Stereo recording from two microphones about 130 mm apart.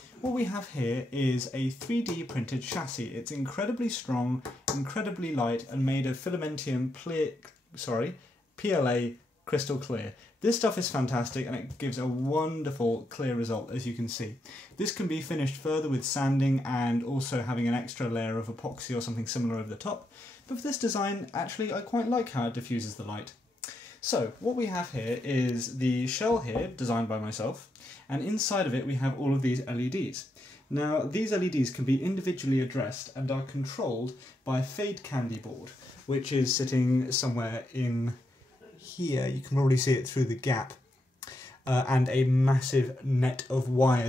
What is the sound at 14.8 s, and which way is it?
Speech, 10° left (ahead or behind).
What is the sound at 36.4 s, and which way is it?
Speech, 20° left (ahead or behind).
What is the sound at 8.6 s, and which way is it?
Speech, 15° left (ahead or behind).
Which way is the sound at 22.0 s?
15° left (ahead or behind).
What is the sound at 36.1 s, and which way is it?
Speech, 40° left (ahead or behind).